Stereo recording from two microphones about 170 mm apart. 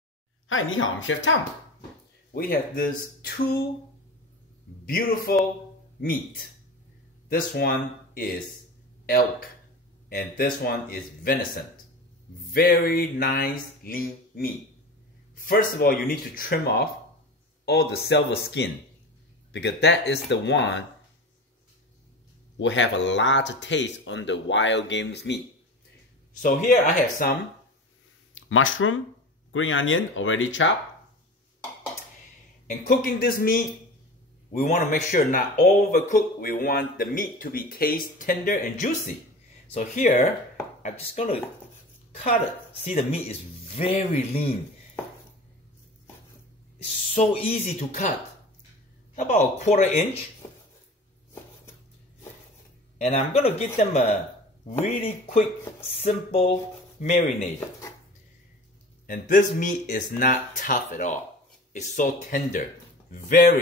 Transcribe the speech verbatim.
Hi, ni hao, I'm Chef Tom. We have this two beautiful meat. This one is elk and this one is venison. Very nice lean meat. First of all, you need to trim off all the silver skin because that is the one will have a lot of taste on the wild game's meat. So here I have some mushroom, green onion already chopped. And cooking this meat, we want to make sure not overcooked. We want the meat to be taste tender and juicy. So here, I'm just going to cut it. See, the meat is very lean. It's so easy to cut. About a quarter inch. And I'm going to give them a really quick, simple marinade. And this meat is not tough at all. It's so tender, very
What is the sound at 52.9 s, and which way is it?
Speech, 40° left (ahead or behind).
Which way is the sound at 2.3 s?
65° left (ahead or behind).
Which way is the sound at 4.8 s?
60° left (ahead or behind).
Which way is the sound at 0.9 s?
90° left.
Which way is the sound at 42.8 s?
35° left (ahead or behind).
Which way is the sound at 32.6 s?
55° left (ahead or behind).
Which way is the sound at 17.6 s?
70° left (ahead or behind).